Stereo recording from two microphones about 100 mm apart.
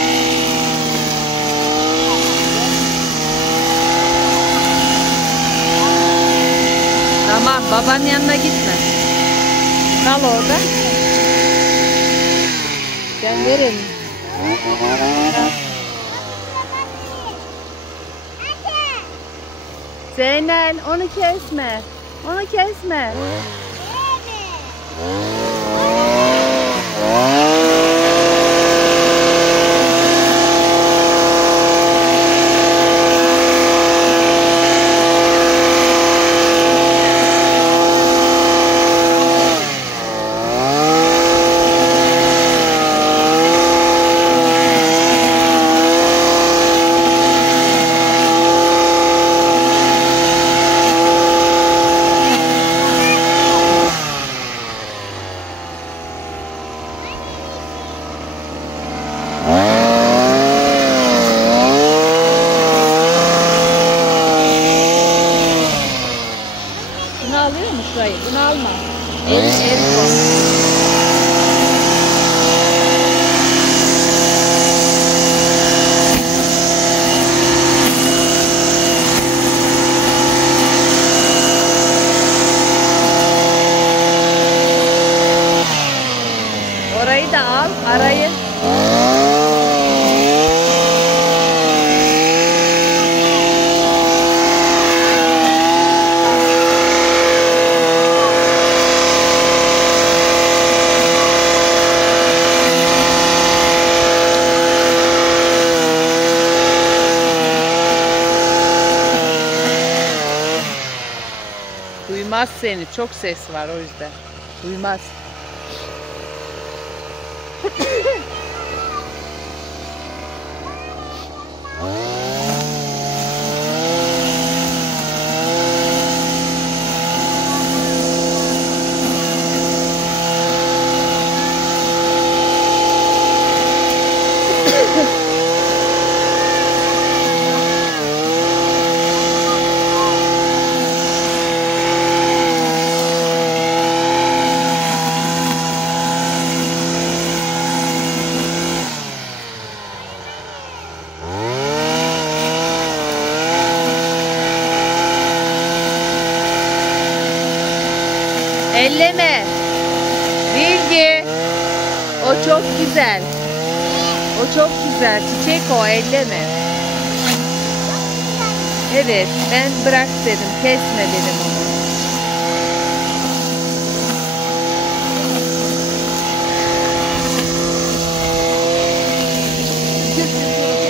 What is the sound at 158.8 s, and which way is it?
Speech, centre (ahead or behind).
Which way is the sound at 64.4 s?
85° right.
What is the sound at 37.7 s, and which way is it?
Vehicle, 30° right (ahead or behind).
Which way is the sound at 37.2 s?
15° right (ahead or behind).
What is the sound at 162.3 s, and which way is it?
Speech, 5° right (ahead or behind).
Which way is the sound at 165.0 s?
20° right (ahead or behind).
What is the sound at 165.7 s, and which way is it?
Speech, centre (ahead or behind).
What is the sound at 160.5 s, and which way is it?
Speech, 5° right (ahead or behind).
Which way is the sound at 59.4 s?
15° right (ahead or behind).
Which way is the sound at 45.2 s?
25° right (ahead or behind).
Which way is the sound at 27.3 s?
Centre (ahead or behind).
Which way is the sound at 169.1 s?
Centre (ahead or behind).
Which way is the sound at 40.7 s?
30° right (ahead or behind).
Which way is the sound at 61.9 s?
35° right (ahead or behind).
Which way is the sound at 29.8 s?
20° right (ahead or behind).